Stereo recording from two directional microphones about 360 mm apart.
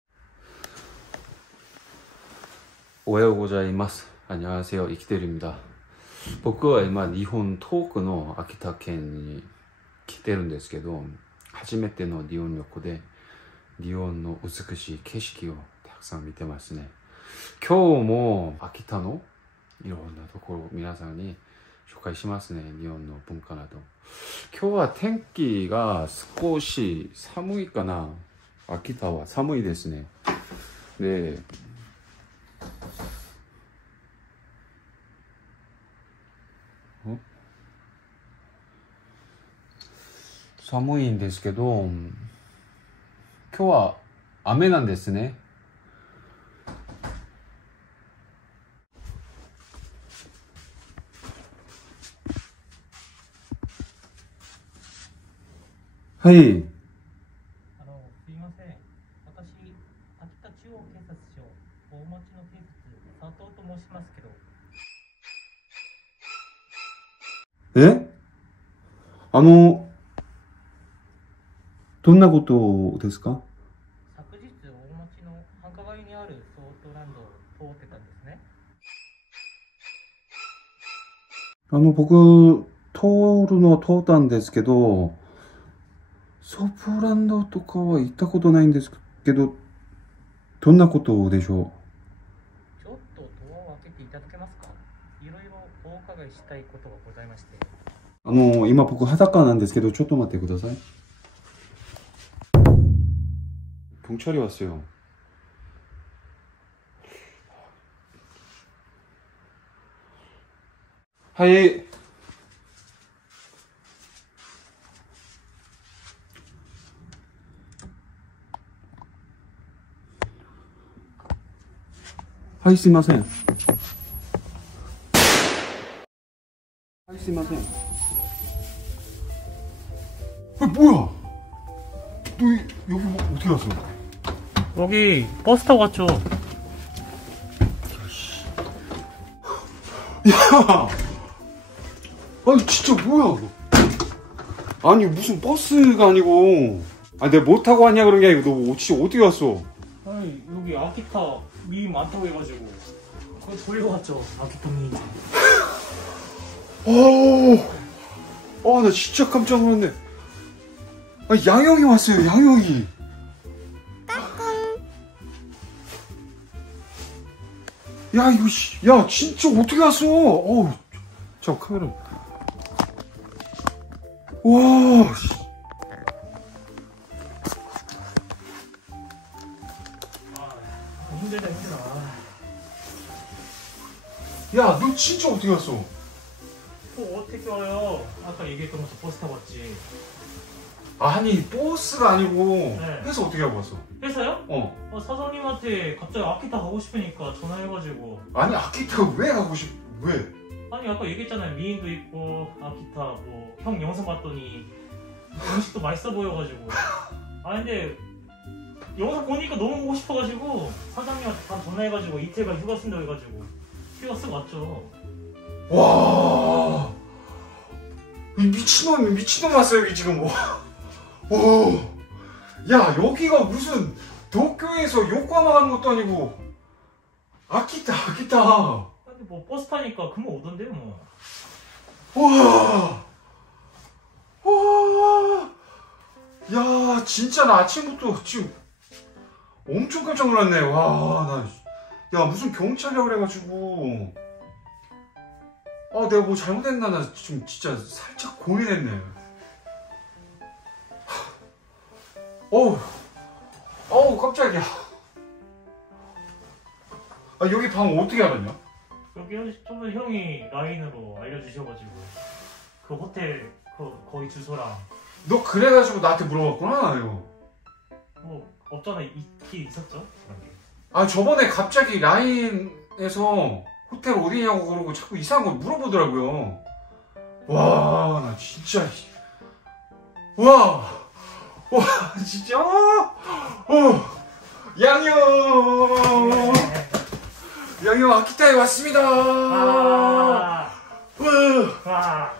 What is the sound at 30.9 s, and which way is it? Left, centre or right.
Speech, centre.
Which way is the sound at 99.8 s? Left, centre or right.
Centre.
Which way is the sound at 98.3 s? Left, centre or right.
Left.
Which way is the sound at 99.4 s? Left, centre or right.
Centre.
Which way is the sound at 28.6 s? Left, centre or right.
Centre.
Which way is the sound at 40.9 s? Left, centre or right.
Centre.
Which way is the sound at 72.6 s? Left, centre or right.
Centre.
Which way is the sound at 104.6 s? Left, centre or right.
Centre.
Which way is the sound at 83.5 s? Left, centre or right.
Centre.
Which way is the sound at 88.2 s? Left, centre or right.
Left.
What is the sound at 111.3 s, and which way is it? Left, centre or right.
Speech, centre.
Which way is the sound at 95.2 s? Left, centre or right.
Right.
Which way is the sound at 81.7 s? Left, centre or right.
Centre.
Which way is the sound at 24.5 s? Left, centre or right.
Centre.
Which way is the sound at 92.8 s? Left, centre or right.
Right.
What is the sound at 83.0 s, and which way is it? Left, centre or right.
Speech, centre.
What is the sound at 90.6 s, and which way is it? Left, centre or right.
Speech, left.